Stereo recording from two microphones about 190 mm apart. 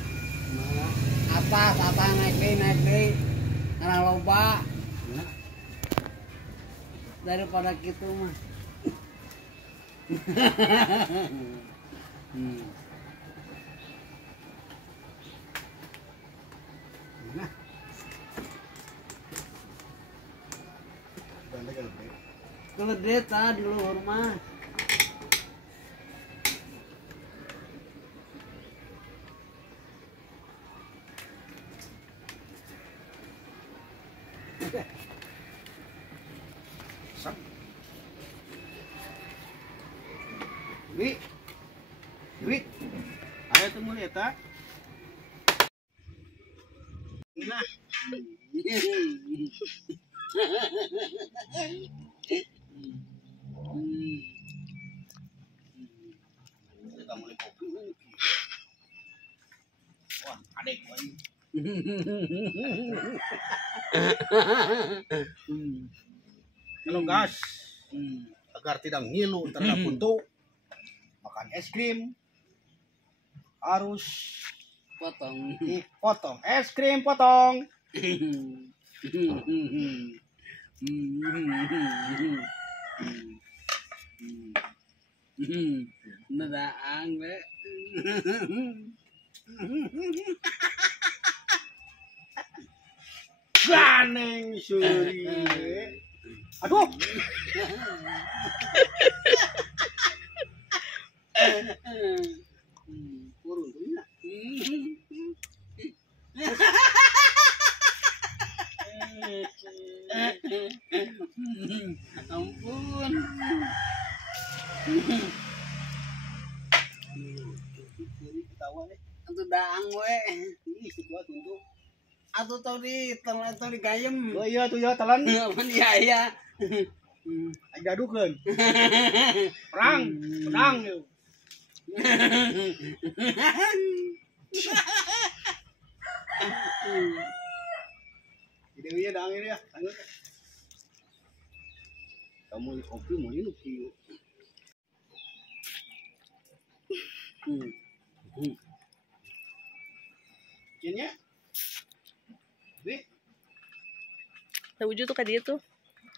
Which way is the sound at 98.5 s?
5° right (ahead or behind).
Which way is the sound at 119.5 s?
35° right (ahead or behind).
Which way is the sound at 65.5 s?
5° right (ahead or behind).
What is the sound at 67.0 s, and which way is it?
Speech, 5° right (ahead or behind).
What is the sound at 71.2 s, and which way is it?
A man's voice, 15° right (ahead or behind).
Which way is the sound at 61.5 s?
20° right (ahead or behind).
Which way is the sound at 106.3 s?
35° right (ahead or behind).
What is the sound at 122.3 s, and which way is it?
Speech, 40° right (ahead or behind).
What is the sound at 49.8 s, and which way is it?
Goat, 35° right (ahead or behind).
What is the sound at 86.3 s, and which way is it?
Speech, 60° right (ahead or behind).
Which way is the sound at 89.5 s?
60° right (ahead or behind).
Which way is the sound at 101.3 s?
40° right (ahead or behind).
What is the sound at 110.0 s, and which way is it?
Music, 35° right (ahead or behind).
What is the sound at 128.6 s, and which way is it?
Speech, 35° right (ahead or behind).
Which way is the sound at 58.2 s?
5° right (ahead or behind).